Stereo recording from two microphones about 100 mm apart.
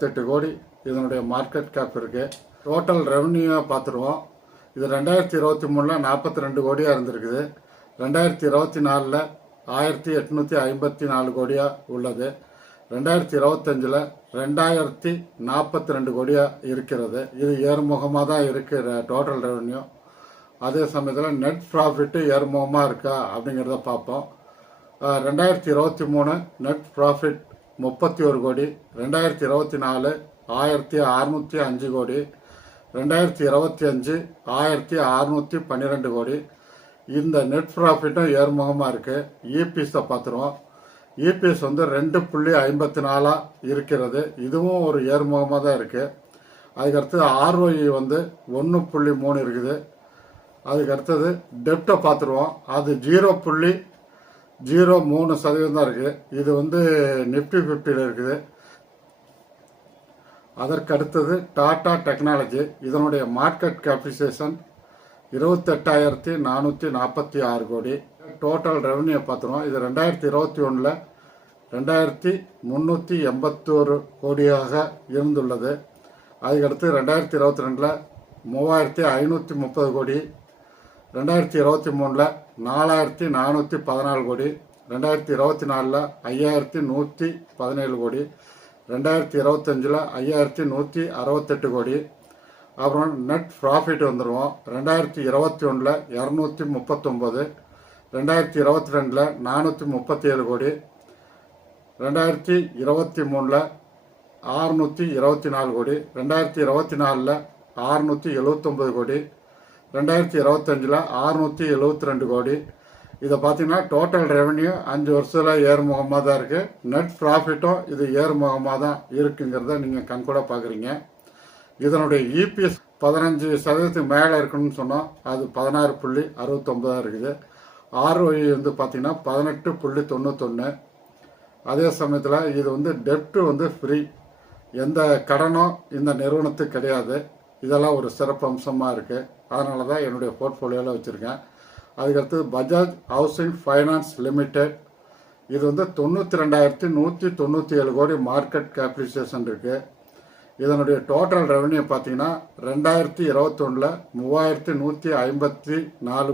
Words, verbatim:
எட்டு கோடி இதனுடைய மார்க்கெட் கேப் இருக்குது. டோட்டல் ரெவன்யூவாக பார்த்துருவோம். இது ரெண்டாயிரத்தி இருபத்தி மூணில் நாற்பத்தி ரெண்டு கோடியாக இருந்திருக்குது. ரெண்டாயிரத்தி இருபத்தி நாலில் ஆயிரத்தி எட்நூற்றி ஐம்பத்தி நாலு கோடியாக உள்ளது. ரெண்டாயிரத்தி இருபத்தஞ்சில் ரெண்டாயிரத்தி நாற்பத்தி ரெண்டு கோடியாக இருக்கிறது. இது ஏறுமுகமாக தான் இருக்கிற டோட்டல் ரெவன்யூ. அதே சமயத்தில் நெட் ப்ராஃபிட்டு ஏறுமுகமாக இருக்கா அப்படிங்கிறத பார்ப்போம். ரெண்டாயிரத்தி இருபத்தி மூணு நெட் ப்ராஃபிட் முப்பத்தி ஒரு கோடி. ரெண்டாயிரத்தி இருபத்தி நாலு ஆயிரத்தி அறுநூற்றி அஞ்சு கோடி. ரெண்டாயிரத்தி இருபத்தி அஞ்சு ஆயிரத்தி அறுநூற்றி பன்னிரெண்டு கோடி. இந்த நெட் ப்ராஃபிட்டும் ஏறுமுகமாக இருக்குது. இபிஎஸை பார்த்துருவோம். இபிஎஸ் வந்து ரெண்டு புள்ளி ஐம்பத்தி நாலாக இருக்கிறது. இதுவும் ஒரு ஏறுமுகமாக தான் இருக்குது. அதுக்கடுத்து ஆர்ஓஇ வந்து ஒன்று புள்ளி மூணு இருக்குது. அதுக்கடுத்தது டெப்டை பார்த்துருவோம். அது ஜீரோ புள்ளி ஜீரோ மூணு சதவீதம் தான் இருக்குது. இது வந்து நிஃப்டி ஃபிஃப்டியில் இருக்குது. அதற்கு அடுத்தது டாடா டெக்னாலஜி. இதனுடைய மார்க்கெட் கேபிடலைசேஷன் இருபத்தெட்டாயிரத்தி நானூற்றி நாற்பத்தி ஆறு கோடி. டோட்டல் ரெவன்யூ பார்த்துருவோம். இது ரெண்டாயிரத்தி இருபத்தி ஒன்றில் ரெண்டாயிரத்தி முந்நூற்றி எண்பத்தோரு கோடியாக இருந்துள்ளது. அதுக்கடுத்து ரெண்டாயிரத்தி இருபத்தி ரெண்டில் மூவாயிரத்தி ஐநூற்றி முப்பது கோடி. ரெண்டாயிரத்தி இருபத்தி மூணில் நாலாயிரத்தி நானூற்றி பதினாலு கோடி. ரெண்டாயிரத்தி இருபத்தி நாலில் ஐயாயிரத்தி நூற்றி பதினேழு கோடி. ரெண்டாயிரத்தி இருபத்தஞ்சில் ஐயாயிரத்தி நூற்றி அறுபத்தெட்டு கோடி. அப்புறம் நெட் ப்ராஃபிட் வந்துடுவோம். ரெண்டாயிரத்தி இருபத்தி ஒன்றில் இரநூத்தி முப்பத்தொம்போது. ரெண்டாயிரத்தி இருபத்தி ரெண்டில் நானூற்றி முப்பத்தி ஏழு கோடி. ரெண்டாயிரத்தி இருபத்தி மூணில் ஆறுநூற்றி இருபத்தி நாலு கோடி. ரெண்டாயிரத்தி இருபத்தி நாலில் ஆறுநூற்றி எழுபத்தொம்பது கோடி. ரெண்டாயிரத்தி இருபத்தஞ்சில் ஆறுநூற்றி எழுபத்தி ரெண்டு கோடி. இதை பார்த்தீங்கன்னா டோட்டல் ரெவன்யூ அஞ்சு வருஷத்தில் ஏறுமுகமாக தான் இருக்குது. நெட் ப்ராஃபிட்டும் இது ஏறுமுகமாக தான் இருக்குங்கிறத நீங்கள் கண்கூட பார்க்குறீங்க. இதனுடைய இபிஎஸ் பதினஞ்சு சதவீதத்துக்கு மேலே இருக்குன்னு சொன்னால் அது பதினாறு புள்ளி அறுபத்தொம்பதாக இருக்குது. ஆர்ஓஇ வந்து பார்த்திங்கன்னா பதினெட்டு புள்ளி தொண்ணூத்தொன்று. அதே சமயத்தில் இது வந்து டெப்ட்டு வந்து ஃப்ரீ, எந்த கடனும் இந்த நிறுவனத்துக்கு கிடையாது. இதெல்லாம் ஒரு சிறப்பு அம்சமாக இருக்குது. அதனால தான் என்னுடைய போர்ட்ஃபோலியோவில் வச்சுருக்கேன். அதுக்கடுத்து பஜாஜ் ஹவுசிங் ஃபைனான்ஸ் லிமிடெட். இது வந்து தொண்ணூற்றி ரெண்டாயிரத்தி நூற்றி தொண்ணூற்றி ஏழு கோடி மார்க்கெட் கேபிடலைசேஷன் இருக்குது. இதனுடைய டோட்டல் ரெவன்யூ பார்த்தீங்கன்னா ரெண்டாயிரத்தி இருபத்தொன்னில் மூவாயிரத்தி நூற்றி ஐம்பத்தி நாலு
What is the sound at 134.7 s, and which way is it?
Speech, 25° left (ahead or behind).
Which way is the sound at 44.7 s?
20° left (ahead or behind).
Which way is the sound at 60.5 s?
25° left (ahead or behind).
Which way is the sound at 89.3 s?
25° left (ahead or behind).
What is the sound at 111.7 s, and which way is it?
Speech, 20° left (ahead or behind).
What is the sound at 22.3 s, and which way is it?
Speech, 20° left (ahead or behind).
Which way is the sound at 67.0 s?
20° left (ahead or behind).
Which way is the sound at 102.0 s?
25° left (ahead or behind).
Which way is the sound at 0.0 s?
30° left (ahead or behind).